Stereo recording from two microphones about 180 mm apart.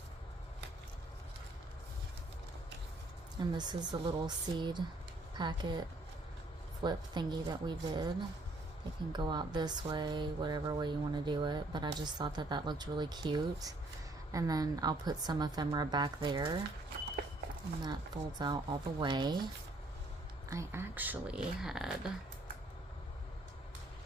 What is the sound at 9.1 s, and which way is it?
Speech, 25° right (ahead or behind).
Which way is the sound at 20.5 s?
15° right (ahead or behind).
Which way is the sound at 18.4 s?
25° right (ahead or behind).